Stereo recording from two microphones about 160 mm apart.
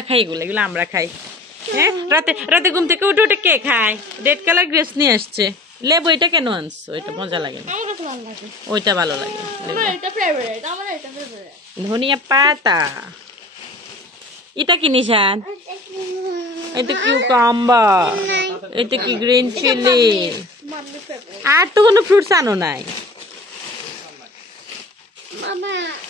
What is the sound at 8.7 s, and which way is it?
Speech, 25° right (ahead or behind).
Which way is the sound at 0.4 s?
10° right (ahead or behind).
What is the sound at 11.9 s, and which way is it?
Speech, 30° right (ahead or behind).